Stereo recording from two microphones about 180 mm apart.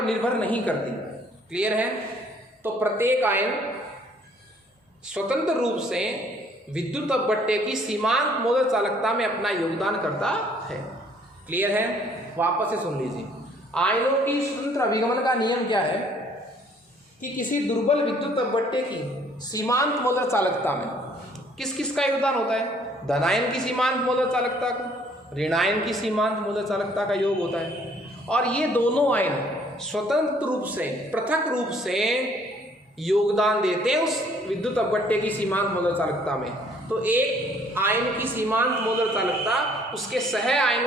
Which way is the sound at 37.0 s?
10° right (ahead or behind).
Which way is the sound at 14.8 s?
20° left (ahead or behind).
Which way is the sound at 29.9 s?
5° right (ahead or behind).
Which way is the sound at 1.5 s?
5° right (ahead or behind).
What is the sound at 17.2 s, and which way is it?
A woman's voice, 45° left (ahead or behind).